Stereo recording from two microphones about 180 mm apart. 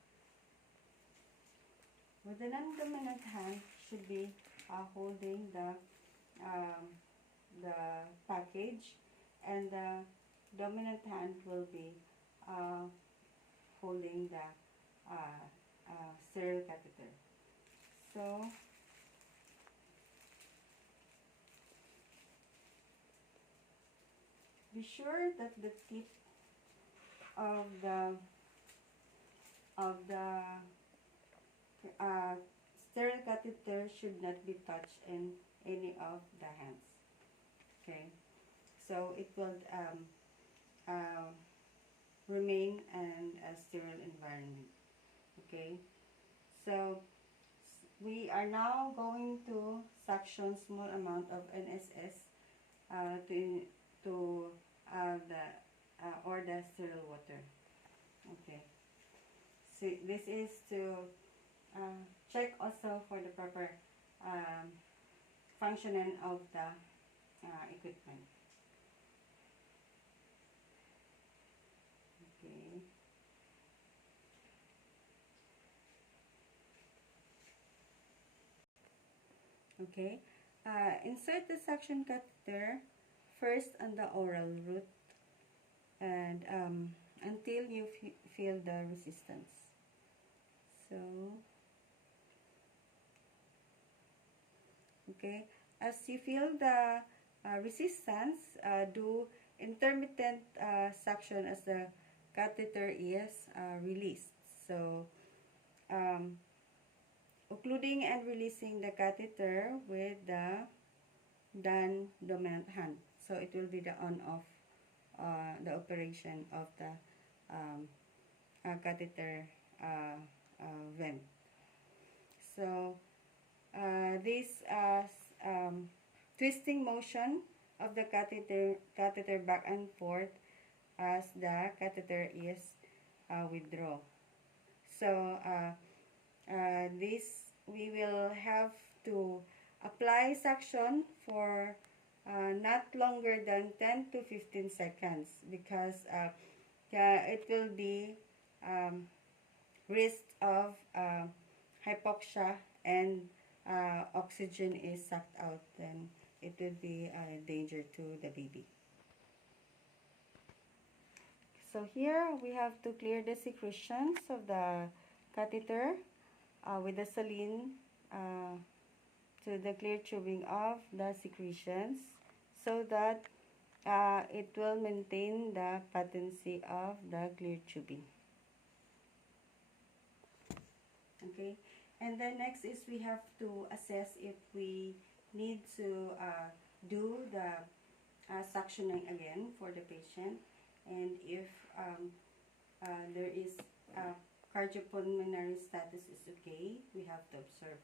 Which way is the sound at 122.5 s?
50° right (ahead or behind).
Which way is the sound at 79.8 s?
60° right (ahead or behind).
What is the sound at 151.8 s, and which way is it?
Speech, 50° right (ahead or behind).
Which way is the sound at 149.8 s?
50° right (ahead or behind).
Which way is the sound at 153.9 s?
50° right (ahead or behind).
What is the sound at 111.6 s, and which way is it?
Speech, 50° right (ahead or behind).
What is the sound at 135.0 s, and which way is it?
Speech, 50° right (ahead or behind).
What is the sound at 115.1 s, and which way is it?
Speech, 55° right (ahead or behind).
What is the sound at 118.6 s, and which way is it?
Speech, 50° right (ahead or behind).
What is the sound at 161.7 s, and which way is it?
Speech, centre (ahead or behind).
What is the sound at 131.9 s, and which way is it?
Speech, 50° right (ahead or behind).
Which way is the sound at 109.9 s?
50° right (ahead or behind).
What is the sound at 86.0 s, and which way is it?
Speech, 55° right (ahead or behind).